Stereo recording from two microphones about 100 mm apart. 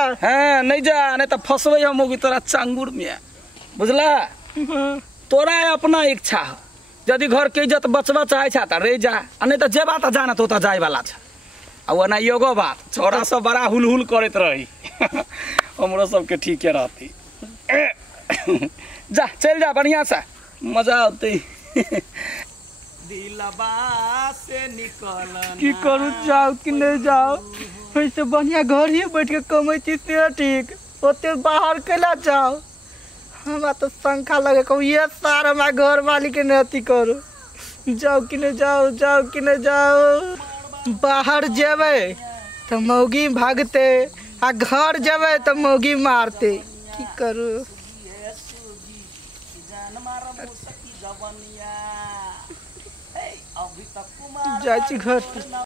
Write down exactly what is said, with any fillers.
हाँ नहीं जा नहीं तो फंसवे हम होगी तोरा चांगुर में बुझला। तोरा अपना इच्छा यदि घर के इज्जत बचवा चाहे छा त रह जा नहीं तो जे बात जाना तो जाए वाला छा आ ना एगो बात छोरा सब बड़ा हुलहुल करत रही हमरो सबके ठीक रहती जा चल जा बढ़िया से मजा आती दिलबा से निकल की करू जाओ कि नहीं जाओ ऐसे बढ़िया घर ही बैठ के कमाई से ठीक ओते बाहर कैला जाओ हमरा तो शंका लगे कहूँ ये सार हमारे घर वाली के नहीं करू जाओ कि नहीं जाओ जाओ कि नहीं जाओ बाहर जेबे तो मौगी भागते आ घर जेबे तो मौगी मारते की करू जाची घर।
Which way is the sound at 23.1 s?
45° right (ahead or behind).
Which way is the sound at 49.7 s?
50° right (ahead or behind).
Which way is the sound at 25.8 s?
15° right (ahead or behind).